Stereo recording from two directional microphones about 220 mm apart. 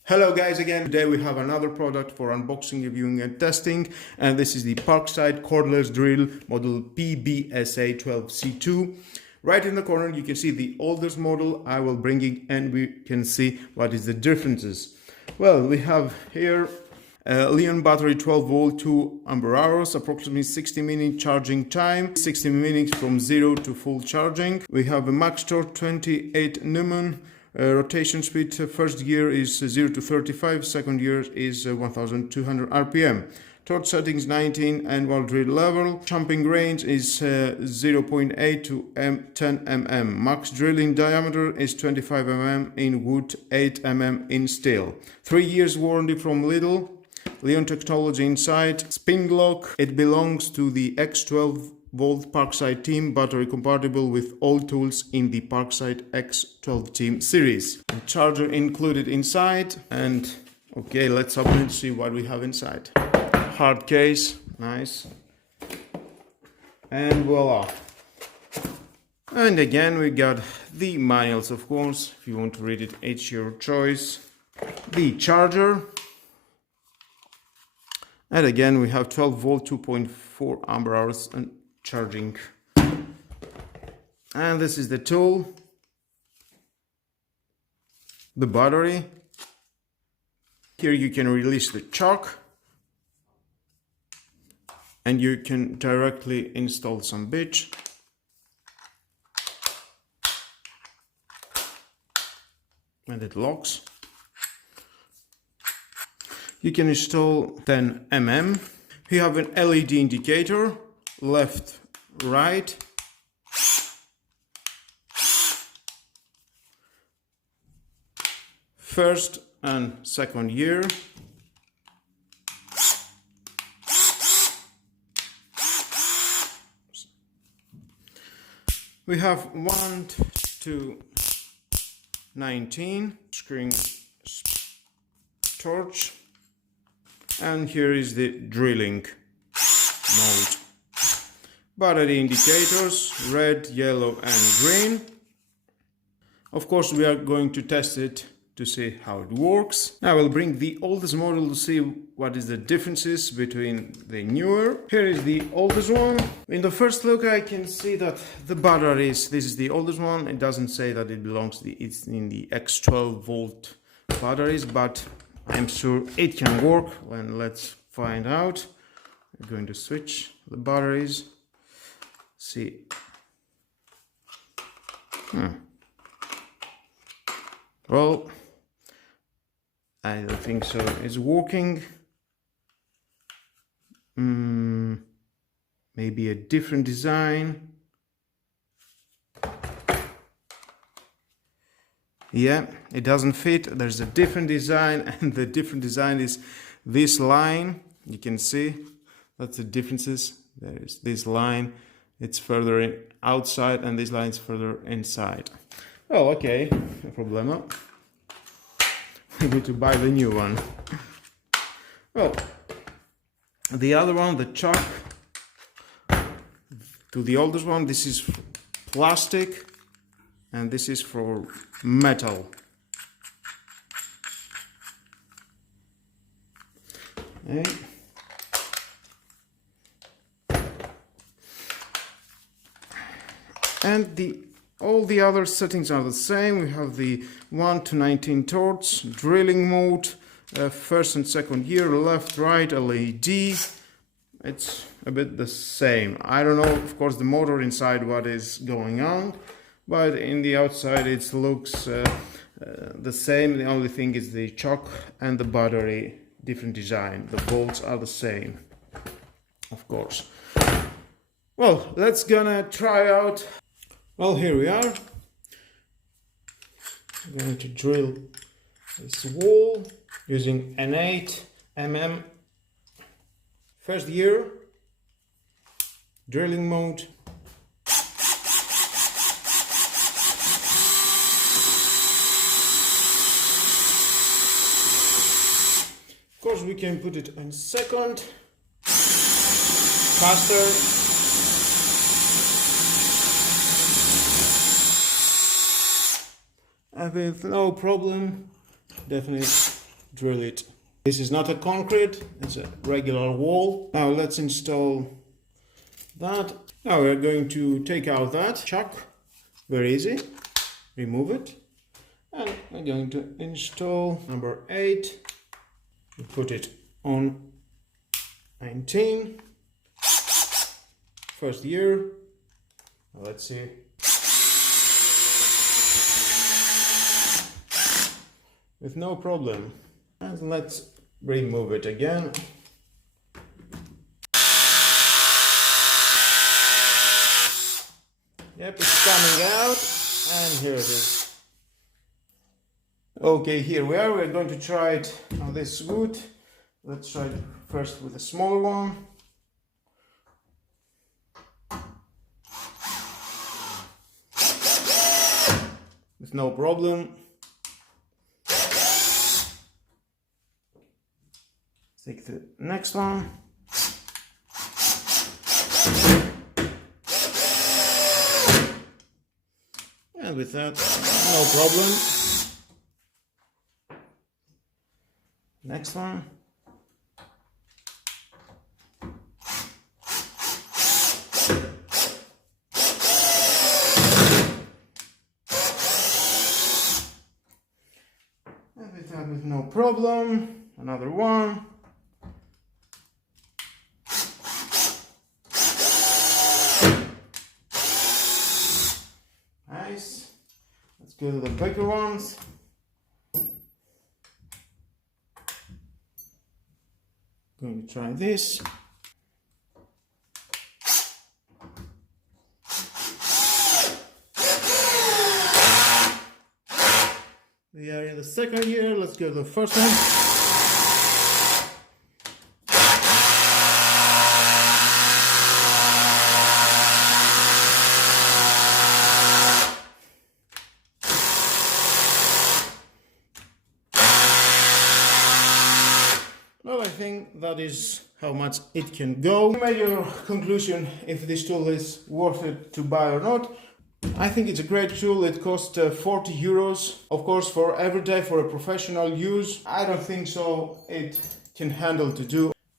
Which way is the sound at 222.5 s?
10° left (ahead or behind).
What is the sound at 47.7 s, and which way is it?
Speech, 40° left (ahead or behind).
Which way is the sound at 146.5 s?
45° left (ahead or behind).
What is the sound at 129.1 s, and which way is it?
Speech, 45° left (ahead or behind).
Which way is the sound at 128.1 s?
45° left (ahead or behind).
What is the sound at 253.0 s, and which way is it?
Speech, 50° left (ahead or behind).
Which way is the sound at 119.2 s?
35° left (ahead or behind).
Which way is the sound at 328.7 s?
25° right (ahead or behind).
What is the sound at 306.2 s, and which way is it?
Speech, 25° right (ahead or behind).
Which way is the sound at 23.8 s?
40° left (ahead or behind).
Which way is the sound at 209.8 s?
45° left (ahead or behind).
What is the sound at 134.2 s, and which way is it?
Music, 45° left (ahead or behind).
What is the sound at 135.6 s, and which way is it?
Speech, 45° left (ahead or behind).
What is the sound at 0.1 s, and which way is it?
A man's voice, 40° left (ahead or behind).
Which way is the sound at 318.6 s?
30° right (ahead or behind).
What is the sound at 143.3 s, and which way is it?
Speech, 40° left (ahead or behind).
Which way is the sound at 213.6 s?
45° left (ahead or behind).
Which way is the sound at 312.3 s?
25° right (ahead or behind).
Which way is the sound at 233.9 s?
50° left (ahead or behind).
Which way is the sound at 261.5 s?
45° left (ahead or behind).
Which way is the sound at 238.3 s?
50° left (ahead or behind).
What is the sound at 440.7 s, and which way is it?
Speech, 35° right (ahead or behind).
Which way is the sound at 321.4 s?
30° right (ahead or behind).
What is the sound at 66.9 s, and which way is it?
Speech, 40° left (ahead or behind).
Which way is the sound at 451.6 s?
20° right (ahead or behind).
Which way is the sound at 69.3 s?
50° left (ahead or behind).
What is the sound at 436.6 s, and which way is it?
Speech, 25° right (ahead or behind).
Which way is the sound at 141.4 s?
40° left (ahead or behind).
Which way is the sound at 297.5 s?
35° right (ahead or behind).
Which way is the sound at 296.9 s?
10° right (ahead or behind).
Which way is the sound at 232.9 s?
50° left (ahead or behind).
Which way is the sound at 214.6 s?
45° left (ahead or behind).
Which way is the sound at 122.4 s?
15° left (ahead or behind).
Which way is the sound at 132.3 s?
40° left (ahead or behind).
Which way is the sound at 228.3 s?
15° left (ahead or behind).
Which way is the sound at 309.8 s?
40° right (ahead or behind).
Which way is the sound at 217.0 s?
40° left (ahead or behind).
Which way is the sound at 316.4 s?
30° right (ahead or behind).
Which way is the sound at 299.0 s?
30° right (ahead or behind).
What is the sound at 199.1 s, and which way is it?
Speech, 35° left (ahead or behind).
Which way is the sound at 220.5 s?
40° left (ahead or behind).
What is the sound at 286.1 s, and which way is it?
Speech, 30° right (ahead or behind).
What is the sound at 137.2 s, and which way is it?
Speech, 40° left (ahead or behind).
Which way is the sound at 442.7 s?
10° right (ahead or behind).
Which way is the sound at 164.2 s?
50° left (ahead or behind).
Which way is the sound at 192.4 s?
50° left (ahead or behind).